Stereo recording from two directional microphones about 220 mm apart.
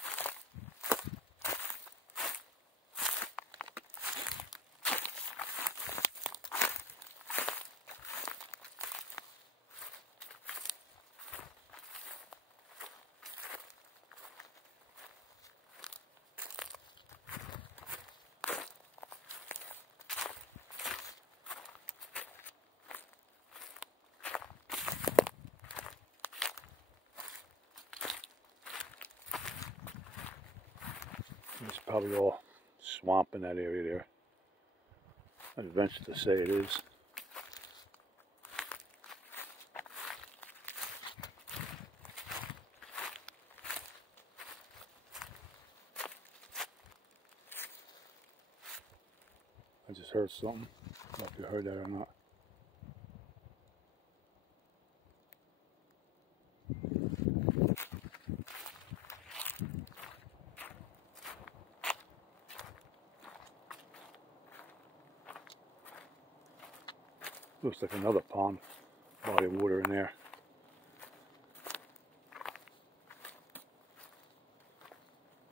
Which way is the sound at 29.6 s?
5° left (ahead or behind).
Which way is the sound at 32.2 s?
10° right (ahead or behind).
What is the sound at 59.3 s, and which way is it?
Walk, 5° left (ahead or behind).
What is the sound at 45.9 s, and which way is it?
Walk, 5° left (ahead or behind).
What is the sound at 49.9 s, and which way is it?
Speech, 20° right (ahead or behind).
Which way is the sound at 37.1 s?
Centre (ahead or behind).